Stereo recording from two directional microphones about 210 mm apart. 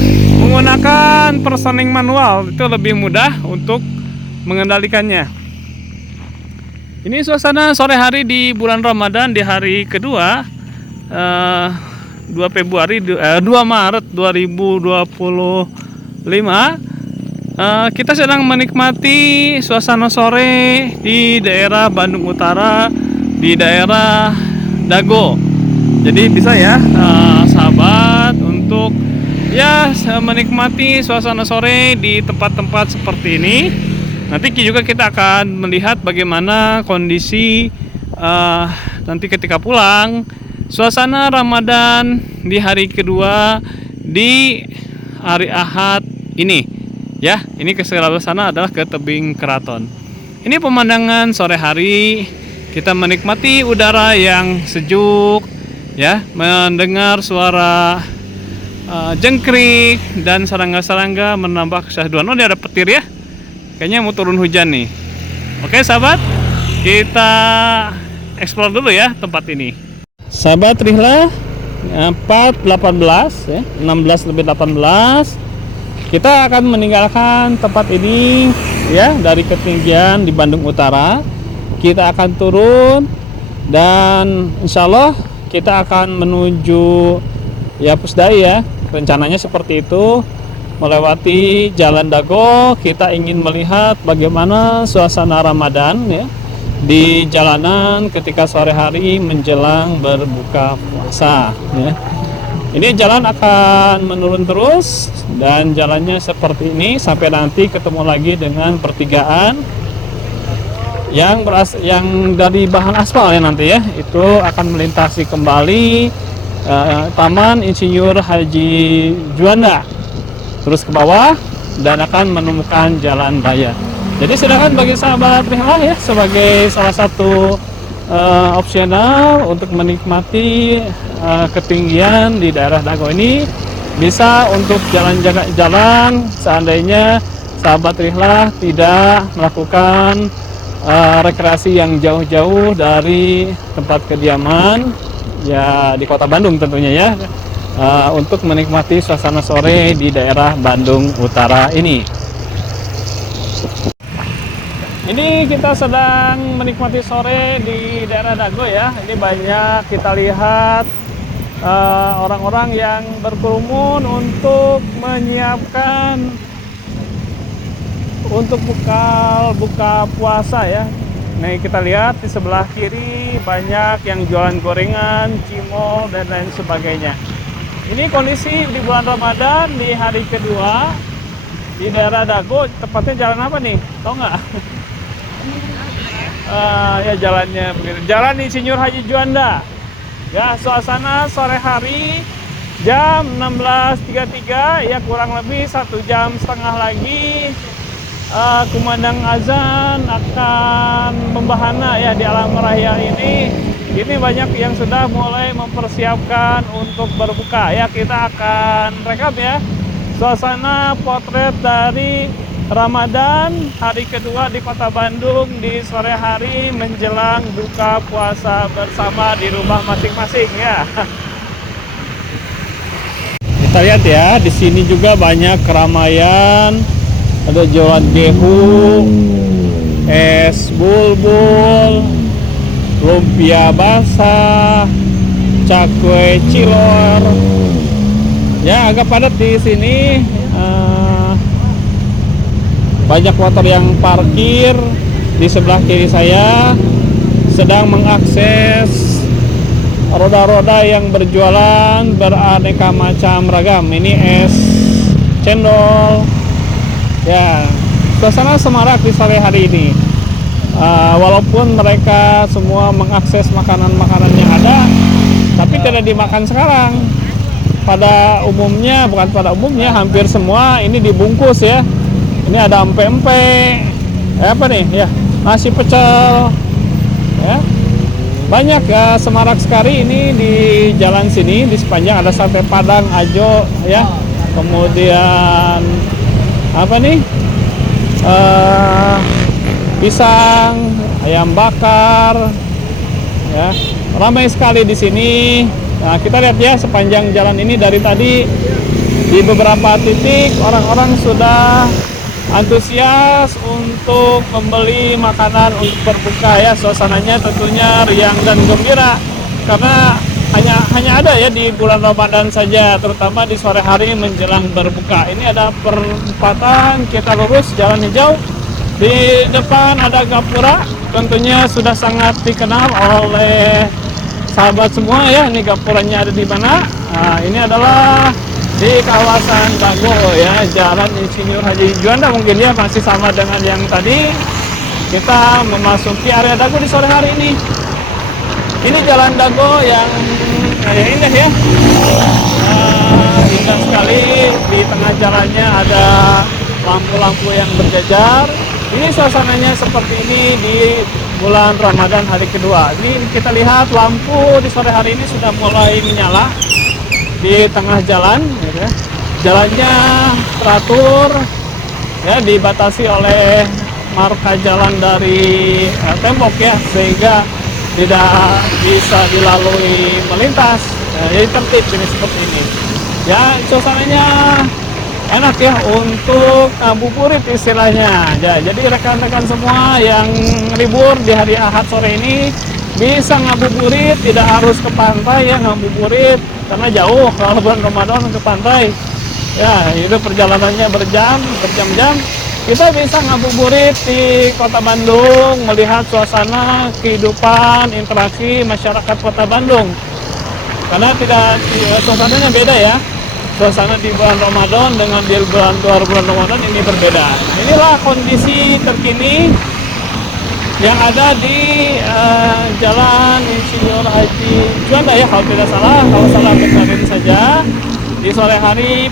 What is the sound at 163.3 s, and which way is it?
Speech, 20° left (ahead or behind).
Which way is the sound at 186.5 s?
20° left (ahead or behind).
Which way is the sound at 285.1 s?
30° left (ahead or behind).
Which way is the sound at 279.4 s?
30° left (ahead or behind).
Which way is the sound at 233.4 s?
35° left (ahead or behind).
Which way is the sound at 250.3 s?
30° left (ahead or behind).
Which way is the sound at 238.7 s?
40° left (ahead or behind).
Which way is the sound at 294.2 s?
30° left (ahead or behind).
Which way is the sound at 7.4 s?
5° right (ahead or behind).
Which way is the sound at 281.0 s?
30° left (ahead or behind).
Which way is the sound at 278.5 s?
25° left (ahead or behind).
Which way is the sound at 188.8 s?
15° left (ahead or behind).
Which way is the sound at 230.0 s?
45° left (ahead or behind).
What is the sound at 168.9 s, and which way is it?
Speech, 40° left (ahead or behind).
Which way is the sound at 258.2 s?
30° left (ahead or behind).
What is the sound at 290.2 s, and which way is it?
Speech, 25° left (ahead or behind).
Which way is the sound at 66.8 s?
5° right (ahead or behind).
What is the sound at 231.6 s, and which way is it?
Speech, 40° left (ahead or behind).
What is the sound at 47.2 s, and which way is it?
Speech, 5° right (ahead or behind).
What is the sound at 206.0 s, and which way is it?
Vehicle, 5° left (ahead or behind).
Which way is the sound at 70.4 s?
35° left (ahead or behind).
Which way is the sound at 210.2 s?
15° left (ahead or behind).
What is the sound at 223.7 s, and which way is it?
Speech, 40° left (ahead or behind).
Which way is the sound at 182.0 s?
20° left (ahead or behind).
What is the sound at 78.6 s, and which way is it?
Vehicle, 40° left (ahead or behind).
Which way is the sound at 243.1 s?
25° left (ahead or behind).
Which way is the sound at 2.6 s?
Centre (ahead or behind).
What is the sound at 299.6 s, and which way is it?
Speech, 30° left (ahead or behind).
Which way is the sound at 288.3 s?
30° left (ahead or behind).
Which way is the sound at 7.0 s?
20° right (ahead or behind).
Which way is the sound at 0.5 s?
10° right (ahead or behind).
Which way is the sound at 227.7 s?
30° left (ahead or behind).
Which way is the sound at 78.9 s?
20° left (ahead or behind).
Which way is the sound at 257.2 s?
35° left (ahead or behind).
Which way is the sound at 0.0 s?
40° left (ahead or behind).